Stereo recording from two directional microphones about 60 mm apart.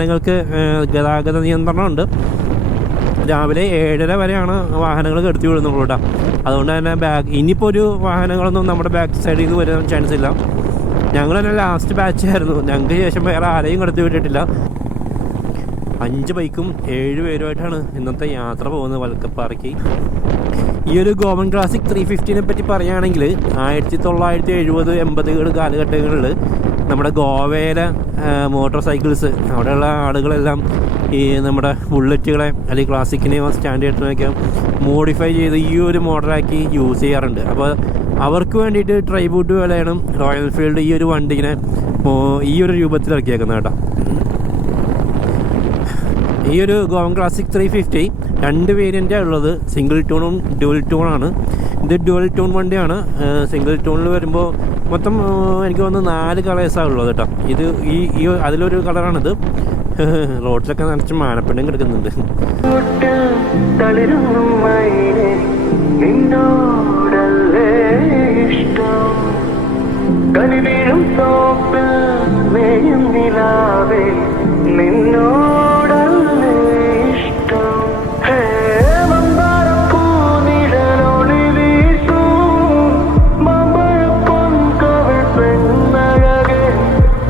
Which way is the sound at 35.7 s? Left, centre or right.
Left.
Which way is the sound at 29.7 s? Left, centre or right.
Centre.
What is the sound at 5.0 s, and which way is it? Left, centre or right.
Speech, left.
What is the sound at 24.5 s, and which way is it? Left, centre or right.
Speech, left.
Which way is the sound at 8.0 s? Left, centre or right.
Centre.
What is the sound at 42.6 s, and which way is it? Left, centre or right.
Speech, left.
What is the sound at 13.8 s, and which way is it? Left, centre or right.
Speech, left.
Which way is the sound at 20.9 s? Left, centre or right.
Left.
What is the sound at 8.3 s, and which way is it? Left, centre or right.
Speech, left.